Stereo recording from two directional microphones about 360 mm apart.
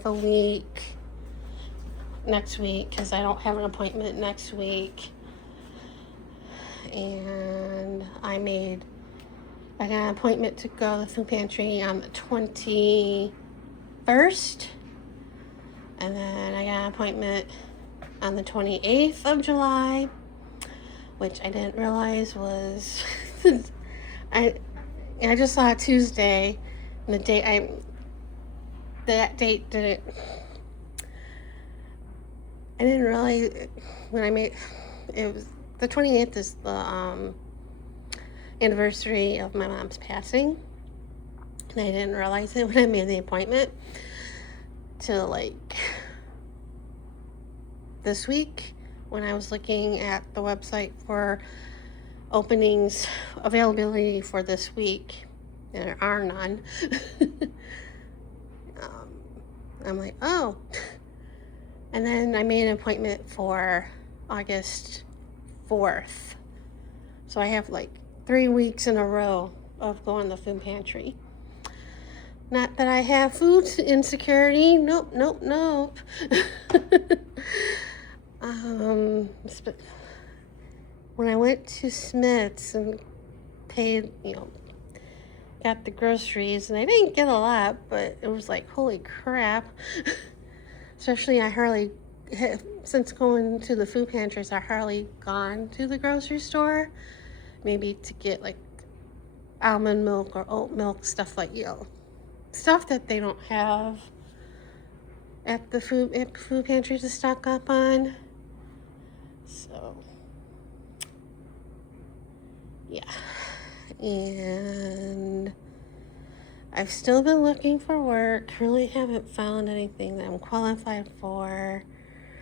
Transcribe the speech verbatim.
a week next week because I don't have an appointment next week. And I made I got an appointment to go to the food pantry on the twenty-first, and then I got an appointment on the twenty-eighth of July, which I didn't realize was I I just saw a Tuesday, and the date I that date didn't I didn't realize when I made it was the twenty-eighth is the um anniversary of my mom's passing, and I didn't realize it when I made the appointment till like this week when I was looking at the website for openings availability for this week, and there are none. um, I'm like, oh, and then I made an appointment for August fourth, so I have like three weeks in a row of going to the food pantry. Not that I have food insecurity. Nope, nope, nope. um, when I went to Smith's and paid, you know, got the groceries, and I didn't get a lot, but it was like, holy crap. Especially I hardly, since going to the food pantries, I hardly gone to the grocery store. Maybe to get like almond milk or oat milk, stuff like, you know, stuff that they don't have at the food at food pantry to stock up on. So yeah, and I've still been looking for work. Really haven't found anything that I'm qualified for.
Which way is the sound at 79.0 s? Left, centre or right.
Left.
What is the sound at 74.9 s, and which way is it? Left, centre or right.
A woman's voice, centre.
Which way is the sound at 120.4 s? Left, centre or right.
Centre.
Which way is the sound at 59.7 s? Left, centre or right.
Centre.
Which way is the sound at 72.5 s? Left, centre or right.
Centre.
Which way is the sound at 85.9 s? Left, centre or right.
Left.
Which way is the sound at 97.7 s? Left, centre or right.
Centre.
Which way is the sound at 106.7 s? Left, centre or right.
Left.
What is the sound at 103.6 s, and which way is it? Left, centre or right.
Speech, centre.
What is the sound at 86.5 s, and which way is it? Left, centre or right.
A woman's voice, centre.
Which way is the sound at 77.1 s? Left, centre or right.
Centre.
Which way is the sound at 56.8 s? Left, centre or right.
Left.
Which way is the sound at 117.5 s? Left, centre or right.
Left.